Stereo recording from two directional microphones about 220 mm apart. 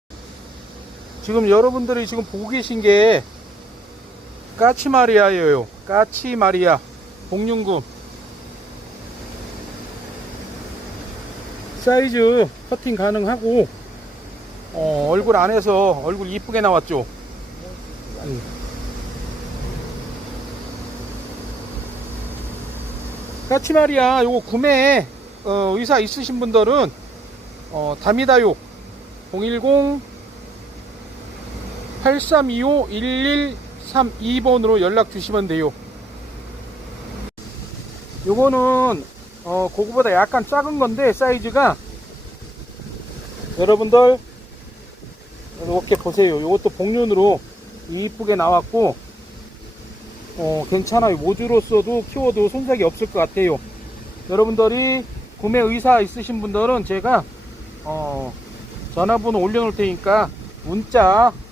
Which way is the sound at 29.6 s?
15° right (ahead or behind).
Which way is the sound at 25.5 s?
20° right (ahead or behind).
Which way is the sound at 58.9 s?
5° left (ahead or behind).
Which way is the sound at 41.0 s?
10° left (ahead or behind).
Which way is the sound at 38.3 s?
10° left (ahead or behind).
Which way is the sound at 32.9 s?
60° right (ahead or behind).